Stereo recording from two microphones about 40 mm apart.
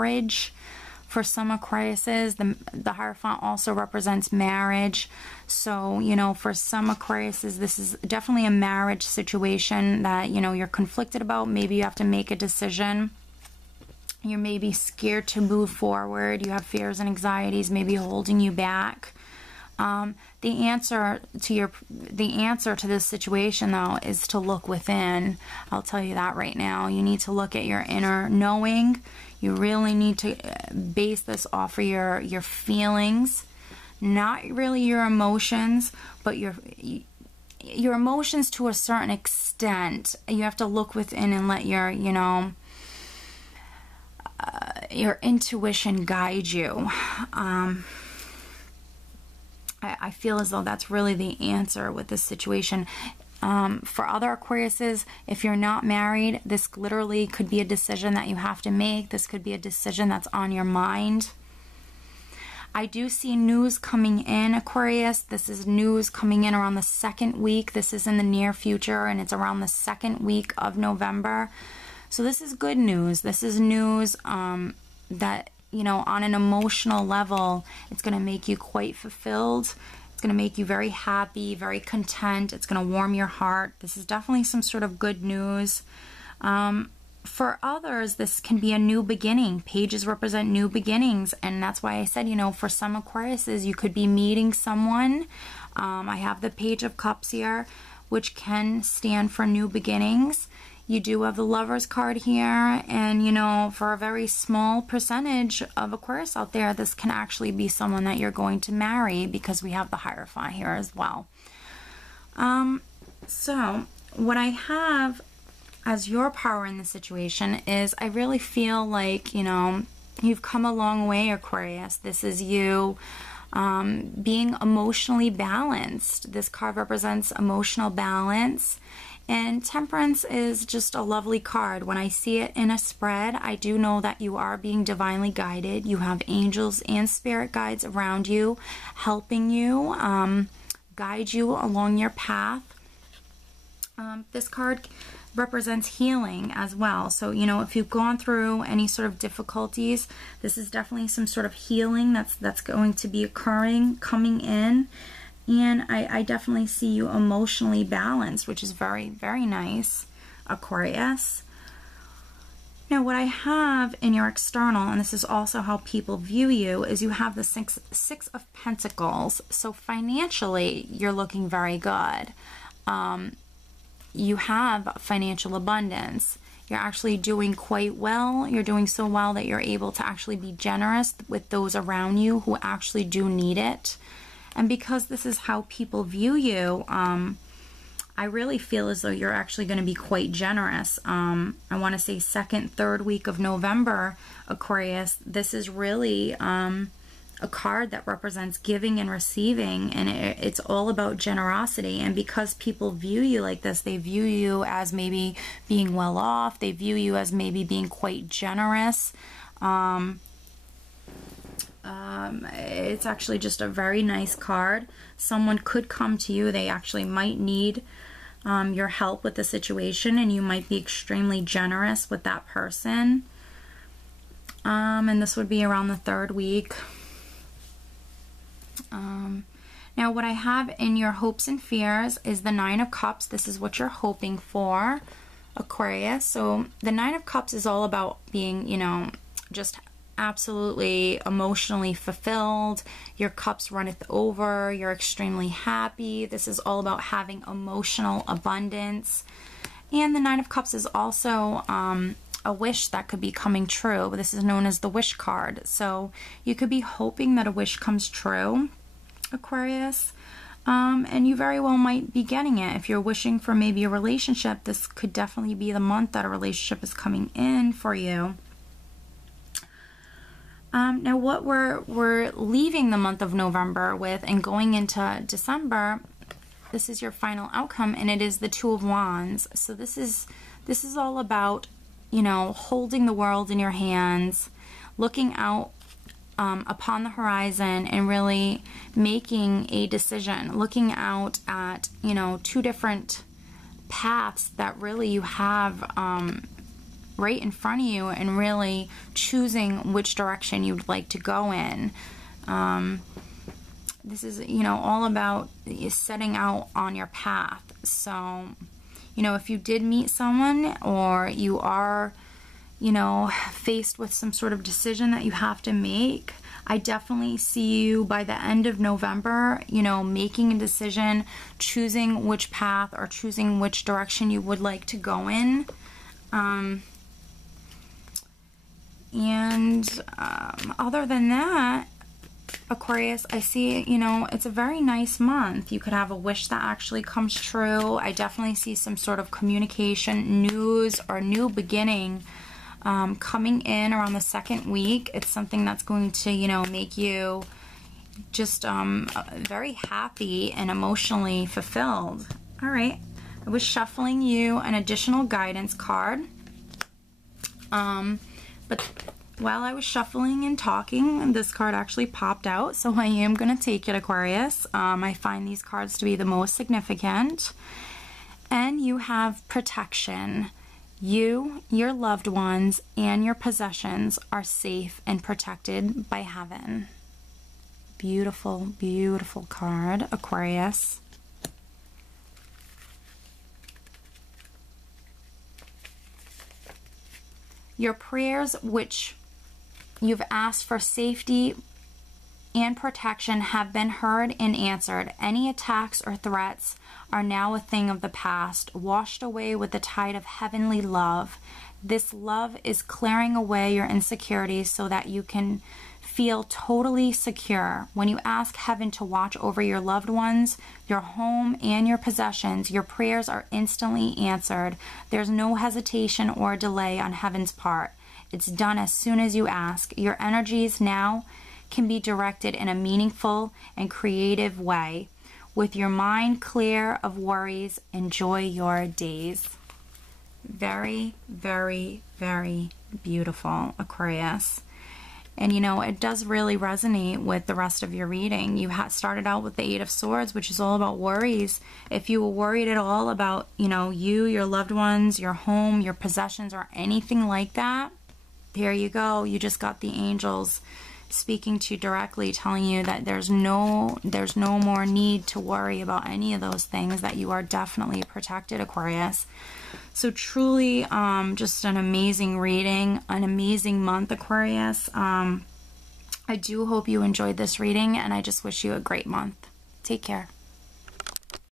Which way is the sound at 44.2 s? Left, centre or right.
Centre.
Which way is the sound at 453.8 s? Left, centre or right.
Centre.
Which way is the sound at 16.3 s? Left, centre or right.
Centre.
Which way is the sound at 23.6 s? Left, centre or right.
Centre.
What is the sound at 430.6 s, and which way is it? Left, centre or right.
Speech, centre.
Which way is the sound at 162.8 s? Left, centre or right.
Centre.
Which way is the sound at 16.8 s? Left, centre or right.
Left.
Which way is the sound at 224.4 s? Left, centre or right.
Centre.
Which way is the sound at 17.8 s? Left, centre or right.
Centre.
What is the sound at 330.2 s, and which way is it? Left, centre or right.
Speech, centre.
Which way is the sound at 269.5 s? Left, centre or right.
Centre.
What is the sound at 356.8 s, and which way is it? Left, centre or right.
Scissors, centre.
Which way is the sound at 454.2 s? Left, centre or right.
Centre.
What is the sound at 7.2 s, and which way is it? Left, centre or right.
Speech, centre.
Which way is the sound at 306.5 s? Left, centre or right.
Centre.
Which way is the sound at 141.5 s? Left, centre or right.
Centre.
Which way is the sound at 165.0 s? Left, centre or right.
Centre.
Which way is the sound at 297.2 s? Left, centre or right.
Centre.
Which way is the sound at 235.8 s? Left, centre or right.
Centre.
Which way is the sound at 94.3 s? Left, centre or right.
Centre.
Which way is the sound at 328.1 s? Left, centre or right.
Centre.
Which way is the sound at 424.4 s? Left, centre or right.
Centre.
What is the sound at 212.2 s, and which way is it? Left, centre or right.
Speech, centre.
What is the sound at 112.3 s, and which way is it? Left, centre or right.
Speech, centre.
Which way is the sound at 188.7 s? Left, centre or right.
Centre.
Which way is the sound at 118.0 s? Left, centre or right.
Centre.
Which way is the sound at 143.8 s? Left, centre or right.
Centre.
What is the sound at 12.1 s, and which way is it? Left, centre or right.
Speech, left.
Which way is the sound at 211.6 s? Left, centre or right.
Centre.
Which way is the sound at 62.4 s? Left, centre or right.
Centre.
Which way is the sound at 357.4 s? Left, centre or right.
Centre.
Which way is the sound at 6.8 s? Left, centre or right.
Centre.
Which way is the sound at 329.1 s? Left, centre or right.
Centre.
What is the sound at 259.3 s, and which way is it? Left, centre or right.
Speech, centre.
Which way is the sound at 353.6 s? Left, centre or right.
Centre.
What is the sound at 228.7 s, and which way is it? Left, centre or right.
Speech, centre.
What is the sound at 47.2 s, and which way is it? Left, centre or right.
Speech, centre.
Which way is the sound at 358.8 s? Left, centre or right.
Left.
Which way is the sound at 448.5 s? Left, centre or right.
Centre.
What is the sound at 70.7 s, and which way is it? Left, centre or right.
Speech, centre.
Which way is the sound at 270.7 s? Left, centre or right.
Centre.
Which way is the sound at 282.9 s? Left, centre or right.
Centre.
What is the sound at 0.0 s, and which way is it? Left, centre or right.
Speech, left.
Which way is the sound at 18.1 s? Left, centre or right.
Centre.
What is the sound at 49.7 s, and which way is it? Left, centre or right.
Speech, centre.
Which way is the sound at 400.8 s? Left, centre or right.
Left.